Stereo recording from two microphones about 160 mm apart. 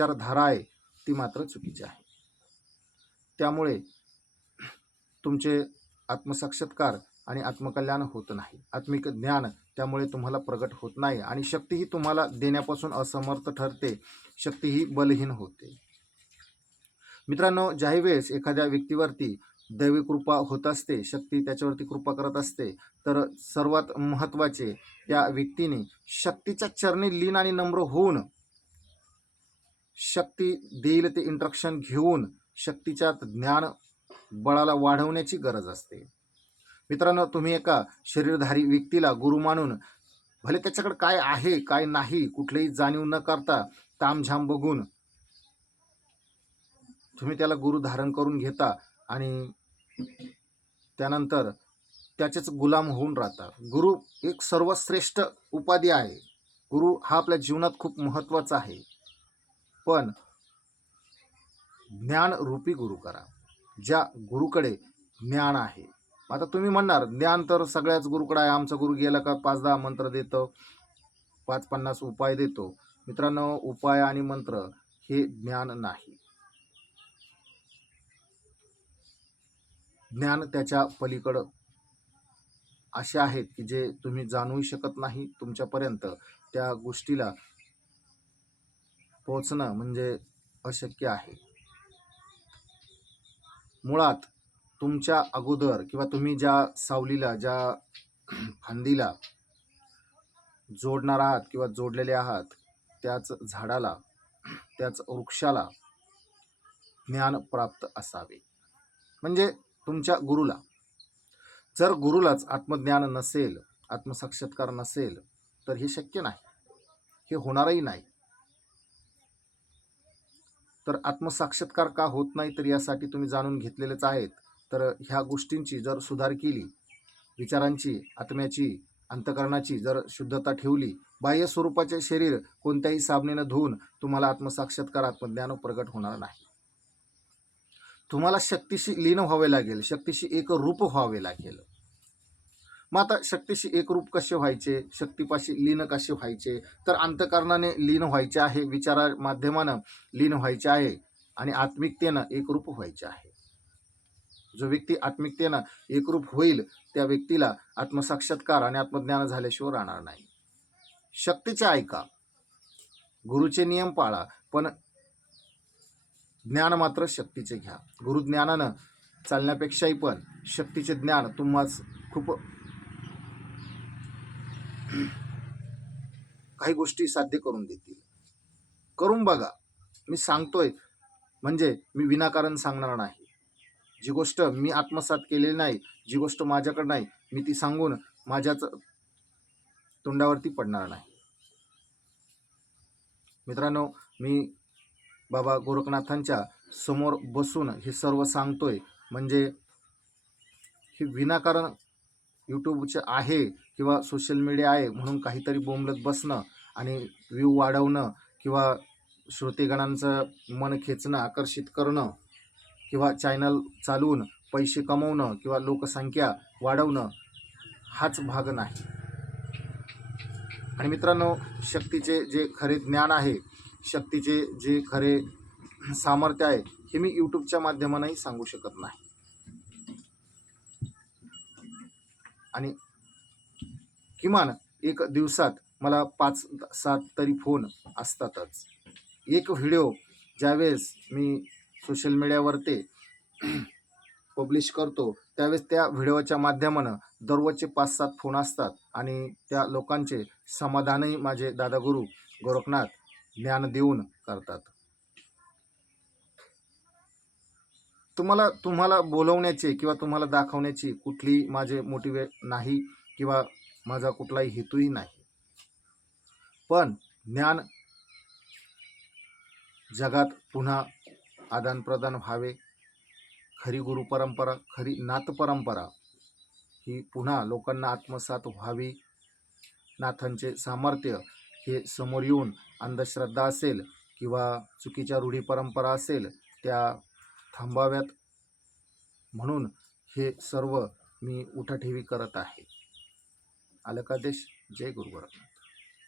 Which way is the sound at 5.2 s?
15° right (ahead or behind).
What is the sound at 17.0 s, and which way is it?
Speech, 15° right (ahead or behind).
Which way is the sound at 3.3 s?
15° right (ahead or behind).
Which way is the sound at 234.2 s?
15° right (ahead or behind).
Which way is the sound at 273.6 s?
15° right (ahead or behind).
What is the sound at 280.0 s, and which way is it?
Speech, 15° right (ahead or behind).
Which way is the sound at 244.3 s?
25° right (ahead or behind).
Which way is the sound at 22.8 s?
15° right (ahead or behind).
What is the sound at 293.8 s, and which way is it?
Speech, 15° right (ahead or behind).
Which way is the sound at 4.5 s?
15° right (ahead or behind).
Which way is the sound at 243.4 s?
20° right (ahead or behind).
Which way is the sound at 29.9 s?
20° right (ahead or behind).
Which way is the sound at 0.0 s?
15° right (ahead or behind).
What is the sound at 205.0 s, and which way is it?
Speech, 15° right (ahead or behind).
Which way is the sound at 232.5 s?
15° right (ahead or behind).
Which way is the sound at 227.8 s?
15° right (ahead or behind).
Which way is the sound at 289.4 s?
15° right (ahead or behind).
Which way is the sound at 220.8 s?
15° right (ahead or behind).